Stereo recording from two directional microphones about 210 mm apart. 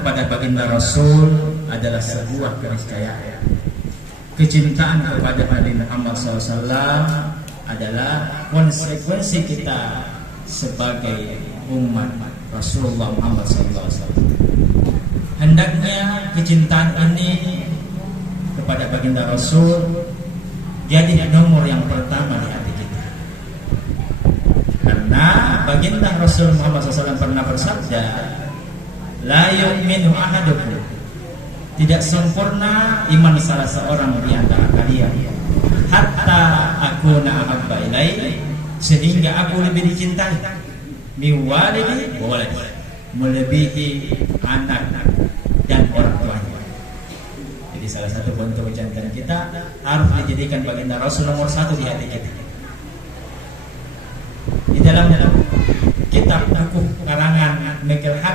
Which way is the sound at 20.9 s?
35° right (ahead or behind).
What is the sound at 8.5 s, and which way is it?
A man's voice, 40° right (ahead or behind).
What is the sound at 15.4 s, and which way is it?
A man's voice, 25° right (ahead or behind).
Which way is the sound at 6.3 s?
45° right (ahead or behind).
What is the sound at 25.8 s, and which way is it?
A man's voice, 35° right (ahead or behind).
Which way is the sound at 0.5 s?
55° right (ahead or behind).